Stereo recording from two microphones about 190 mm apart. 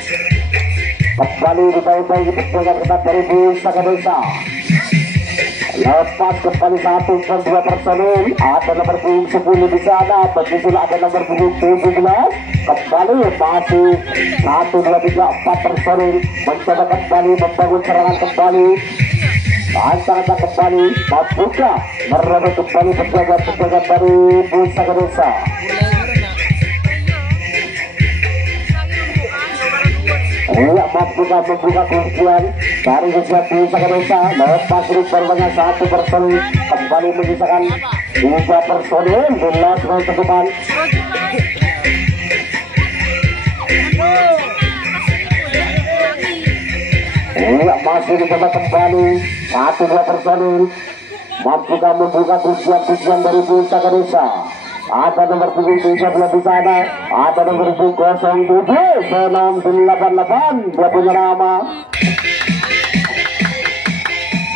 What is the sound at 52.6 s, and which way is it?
A man's voice, 10° right (ahead or behind).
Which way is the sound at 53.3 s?
25° right (ahead or behind).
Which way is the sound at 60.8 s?
20° right (ahead or behind).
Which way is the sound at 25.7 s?
65° right (ahead or behind).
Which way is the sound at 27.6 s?
65° right (ahead or behind).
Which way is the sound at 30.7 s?
15° right (ahead or behind).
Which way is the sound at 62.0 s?
65° right (ahead or behind).